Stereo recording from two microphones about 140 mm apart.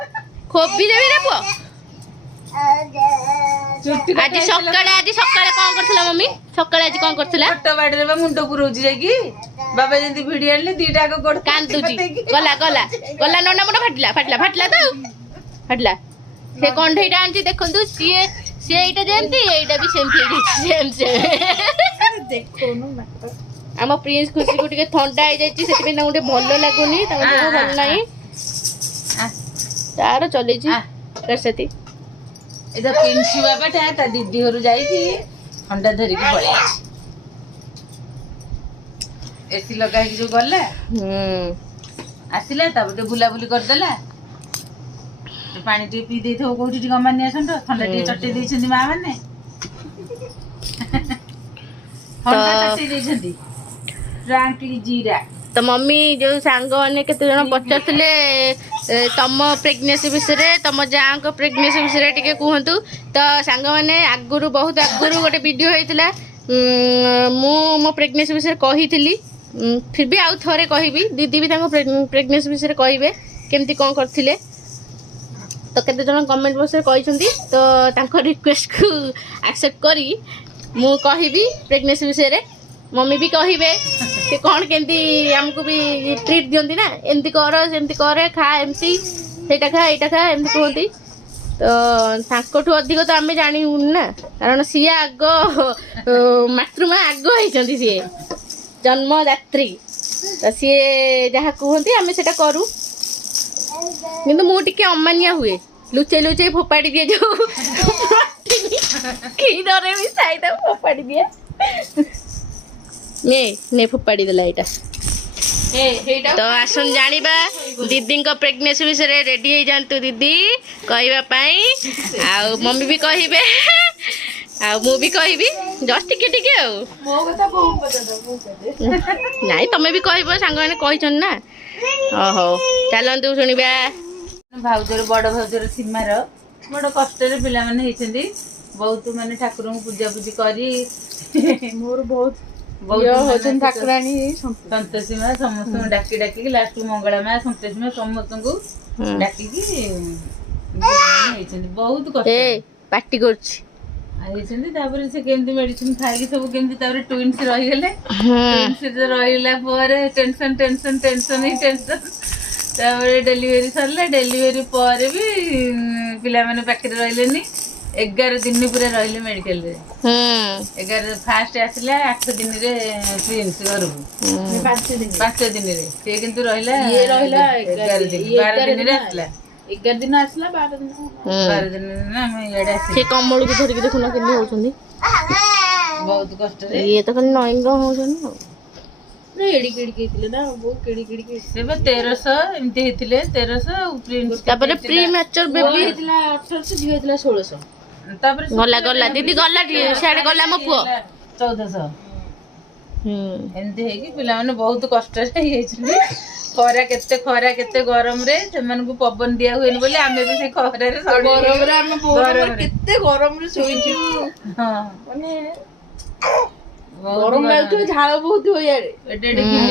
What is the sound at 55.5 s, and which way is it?
A woman's voice, 20° right (ahead or behind).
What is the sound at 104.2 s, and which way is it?
Speech, 20° right (ahead or behind).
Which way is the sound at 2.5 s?
80° right.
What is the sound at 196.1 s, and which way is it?
Speech, 90° right.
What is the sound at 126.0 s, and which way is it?
Speech, 30° right (ahead or behind).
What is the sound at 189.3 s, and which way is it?
Speech, 90° right.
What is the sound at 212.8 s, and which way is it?
A woman's voice, 90° right.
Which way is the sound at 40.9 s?
15° right (ahead or behind).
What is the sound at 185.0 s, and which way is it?
Babbling, 5° left (ahead or behind).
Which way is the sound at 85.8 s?
20° right (ahead or behind).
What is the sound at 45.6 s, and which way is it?
A woman's voice, 15° left (ahead or behind).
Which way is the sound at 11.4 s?
10° right (ahead or behind).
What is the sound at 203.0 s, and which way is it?
Speech, centre (ahead or behind).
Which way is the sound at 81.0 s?
25° right (ahead or behind).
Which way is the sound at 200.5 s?
40° right (ahead or behind).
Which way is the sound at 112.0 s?
10° left (ahead or behind).